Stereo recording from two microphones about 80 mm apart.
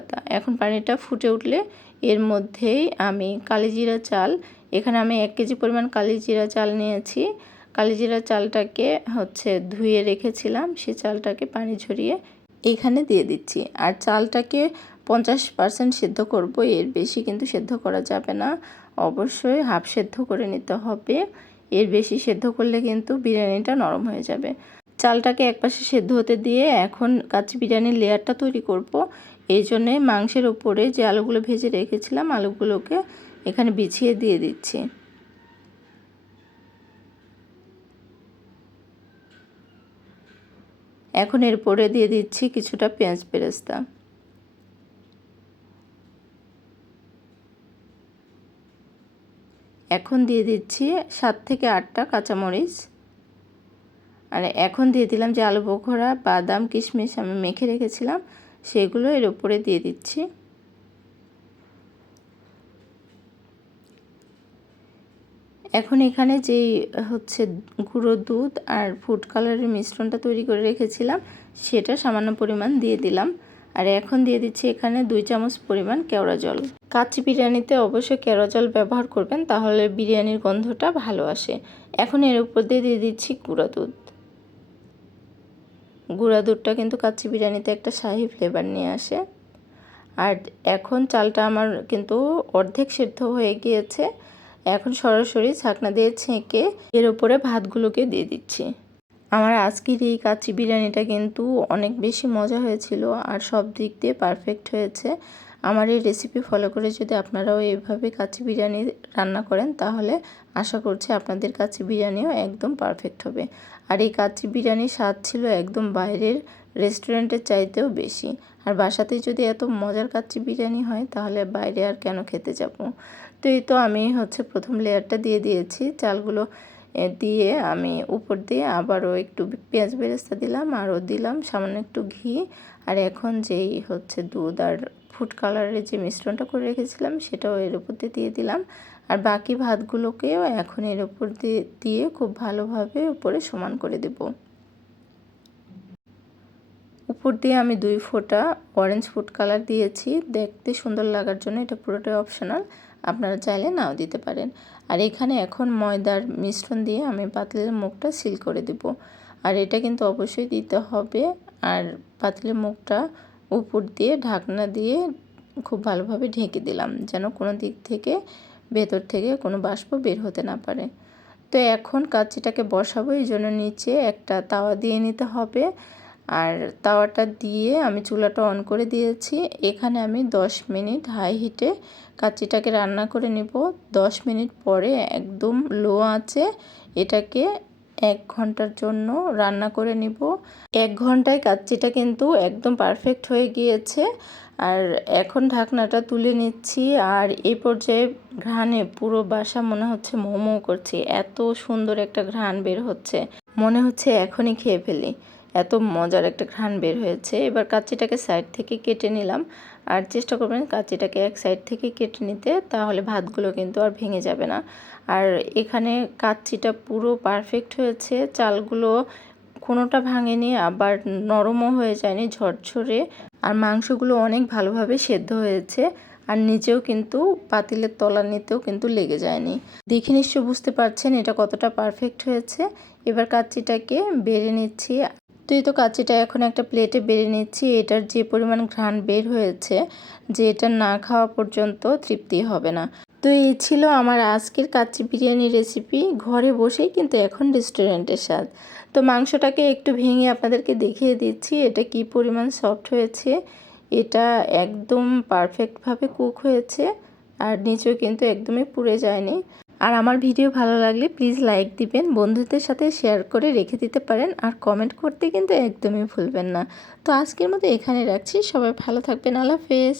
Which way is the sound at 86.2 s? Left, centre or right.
Centre.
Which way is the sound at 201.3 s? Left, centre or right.
Centre.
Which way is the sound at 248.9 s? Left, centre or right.
Left.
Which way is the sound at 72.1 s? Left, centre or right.
Centre.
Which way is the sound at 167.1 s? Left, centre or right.
Left.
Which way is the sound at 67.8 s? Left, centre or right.
Left.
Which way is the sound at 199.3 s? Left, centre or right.
Left.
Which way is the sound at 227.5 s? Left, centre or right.
Left.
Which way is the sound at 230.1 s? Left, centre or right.
Left.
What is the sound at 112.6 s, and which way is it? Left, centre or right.
A woman's voice, left.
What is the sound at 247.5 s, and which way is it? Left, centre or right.
A woman's voice, left.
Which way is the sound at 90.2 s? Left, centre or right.
Left.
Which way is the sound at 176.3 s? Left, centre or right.
Left.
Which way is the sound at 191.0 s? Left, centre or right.
Left.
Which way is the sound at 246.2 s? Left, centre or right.
Left.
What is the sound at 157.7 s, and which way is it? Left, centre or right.
A woman's voice, left.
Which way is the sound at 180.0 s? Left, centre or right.
Left.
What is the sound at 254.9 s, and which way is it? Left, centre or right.
Speech, left.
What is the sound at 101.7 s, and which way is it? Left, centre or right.
A woman's voice, left.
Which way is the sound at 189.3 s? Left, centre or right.
Left.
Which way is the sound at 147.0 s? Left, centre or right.
Left.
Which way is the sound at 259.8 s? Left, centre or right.
Left.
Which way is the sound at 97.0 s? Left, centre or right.
Left.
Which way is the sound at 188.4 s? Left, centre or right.
Left.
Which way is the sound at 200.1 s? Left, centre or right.
Centre.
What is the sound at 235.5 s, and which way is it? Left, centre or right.
A woman's voice, left.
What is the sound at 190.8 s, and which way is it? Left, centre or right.
A woman's voice, left.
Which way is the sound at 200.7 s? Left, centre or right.
Centre.